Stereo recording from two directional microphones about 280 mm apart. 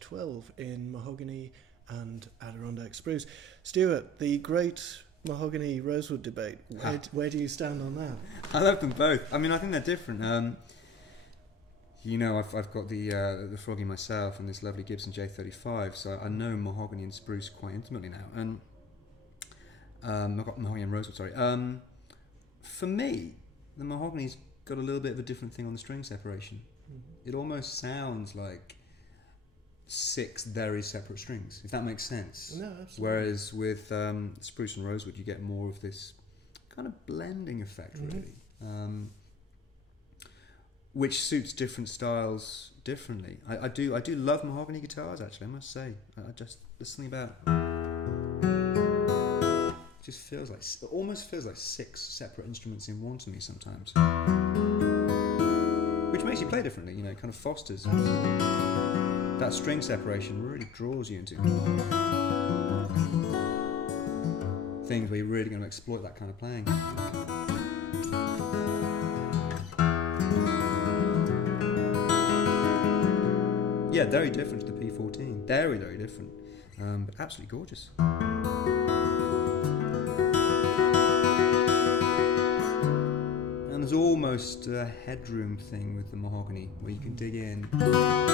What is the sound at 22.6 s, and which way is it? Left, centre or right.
Speech, left.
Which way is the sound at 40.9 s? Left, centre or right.
Left.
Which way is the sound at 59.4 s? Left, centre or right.
Left.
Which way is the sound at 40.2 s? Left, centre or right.
Left.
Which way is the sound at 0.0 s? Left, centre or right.
Right.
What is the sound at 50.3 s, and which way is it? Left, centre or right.
Speech, left.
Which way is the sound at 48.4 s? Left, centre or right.
Left.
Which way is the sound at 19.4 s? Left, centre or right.
Left.